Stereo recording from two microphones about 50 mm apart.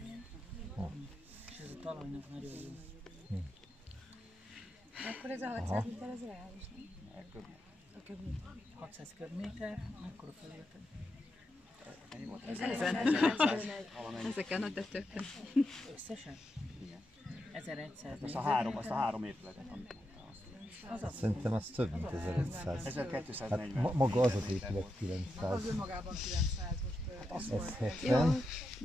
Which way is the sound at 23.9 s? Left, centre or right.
Right.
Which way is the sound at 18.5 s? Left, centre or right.
Centre.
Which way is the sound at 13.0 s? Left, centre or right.
Right.